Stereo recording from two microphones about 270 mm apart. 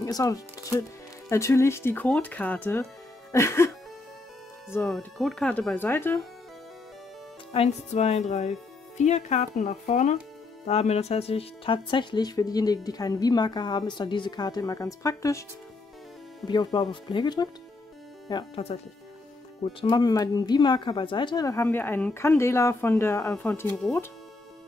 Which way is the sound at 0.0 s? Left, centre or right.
Centre.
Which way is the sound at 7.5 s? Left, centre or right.
Left.